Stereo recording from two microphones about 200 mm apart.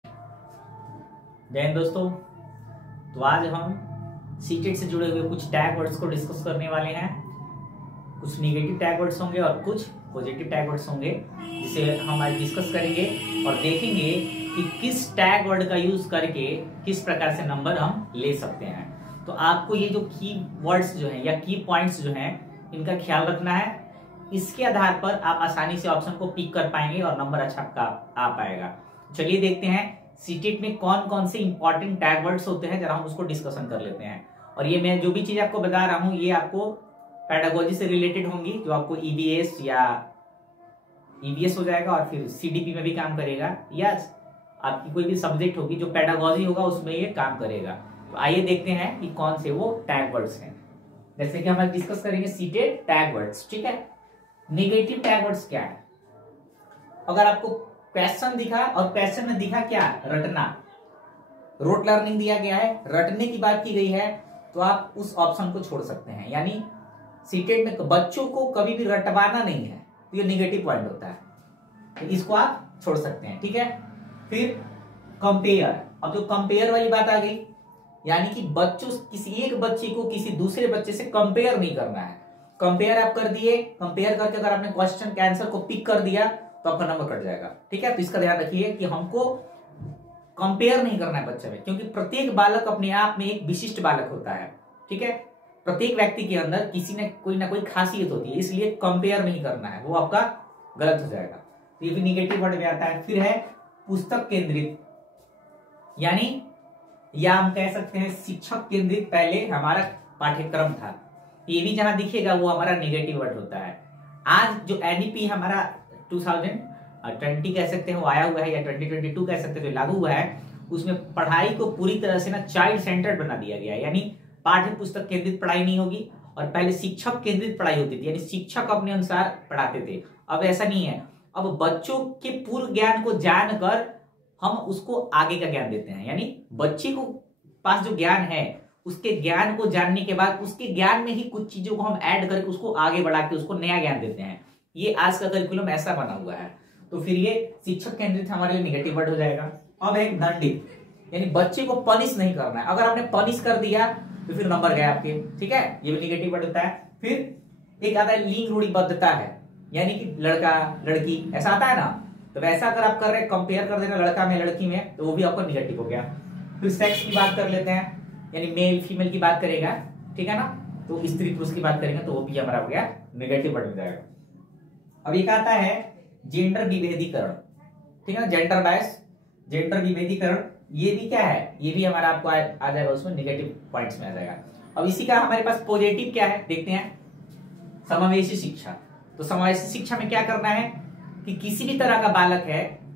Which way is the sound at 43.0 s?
5° left (ahead or behind).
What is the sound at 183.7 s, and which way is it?
Speech, 15° left (ahead or behind).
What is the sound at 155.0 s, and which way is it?
Speech, 15° left (ahead or behind).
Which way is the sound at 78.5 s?
10° left (ahead or behind).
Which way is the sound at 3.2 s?
5° left (ahead or behind).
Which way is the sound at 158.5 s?
15° left (ahead or behind).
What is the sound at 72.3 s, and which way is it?
Speech, 15° left (ahead or behind).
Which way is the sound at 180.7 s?
15° left (ahead or behind).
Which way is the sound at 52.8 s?
10° left (ahead or behind).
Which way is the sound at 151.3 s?
15° left (ahead or behind).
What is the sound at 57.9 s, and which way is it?
Speech, 15° left (ahead or behind).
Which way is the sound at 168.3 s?
10° left (ahead or behind).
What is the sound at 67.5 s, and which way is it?
Speech, 15° left (ahead or behind).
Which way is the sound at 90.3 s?
10° left (ahead or behind).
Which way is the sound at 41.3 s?
10° left (ahead or behind).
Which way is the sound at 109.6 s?
10° left (ahead or behind).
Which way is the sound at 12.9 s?
5° left (ahead or behind).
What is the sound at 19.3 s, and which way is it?
A woman's voice, 5° left (ahead or behind).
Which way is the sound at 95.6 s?
10° left (ahead or behind).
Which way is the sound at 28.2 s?
5° left (ahead or behind).